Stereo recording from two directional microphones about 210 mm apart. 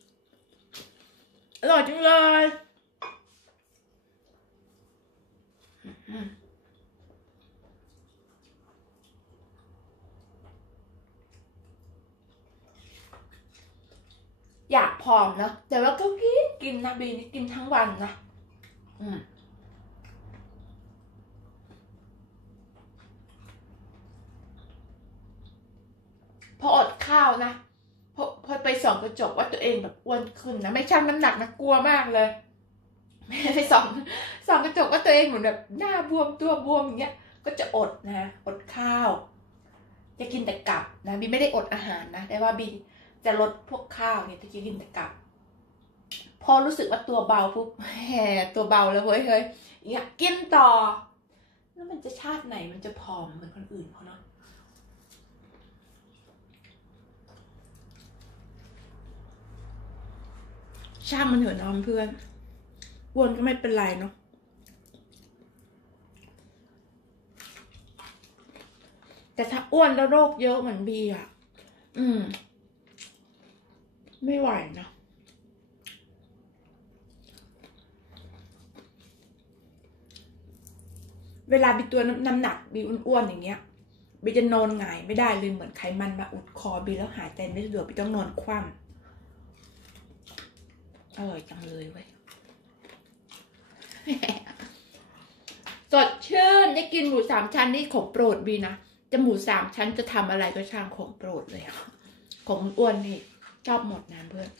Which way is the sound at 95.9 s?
50° left (ahead or behind).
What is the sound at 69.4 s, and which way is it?
A woman's voice, 50° left (ahead or behind).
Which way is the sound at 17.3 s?
40° left (ahead or behind).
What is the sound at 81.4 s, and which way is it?
A woman's voice, 50° left (ahead or behind).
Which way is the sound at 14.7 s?
40° left (ahead or behind).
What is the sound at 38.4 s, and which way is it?
Speech, 45° left (ahead or behind).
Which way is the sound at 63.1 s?
55° left (ahead or behind).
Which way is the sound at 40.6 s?
40° left (ahead or behind).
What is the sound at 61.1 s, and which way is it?
Speech, 50° left (ahead or behind).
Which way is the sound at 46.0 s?
40° left (ahead or behind).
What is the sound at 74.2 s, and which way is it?
A woman's voice, 50° left (ahead or behind).